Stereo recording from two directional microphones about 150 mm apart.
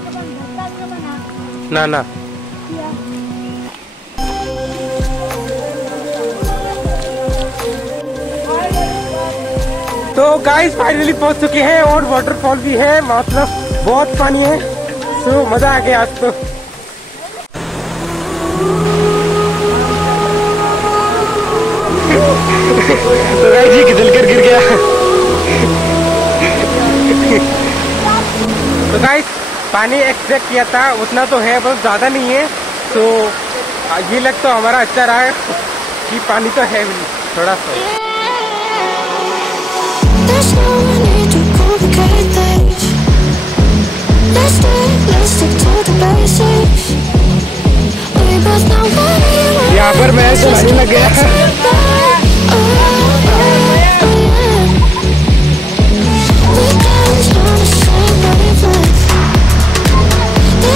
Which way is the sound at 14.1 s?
20° left (ahead or behind).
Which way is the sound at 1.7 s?
5° left (ahead or behind).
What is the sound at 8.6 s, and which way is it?
Music, centre (ahead or behind).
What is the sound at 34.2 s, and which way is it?
Speech, centre (ahead or behind).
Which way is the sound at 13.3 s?
Centre (ahead or behind).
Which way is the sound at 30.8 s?
Centre (ahead or behind).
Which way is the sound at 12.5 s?
15° left (ahead or behind).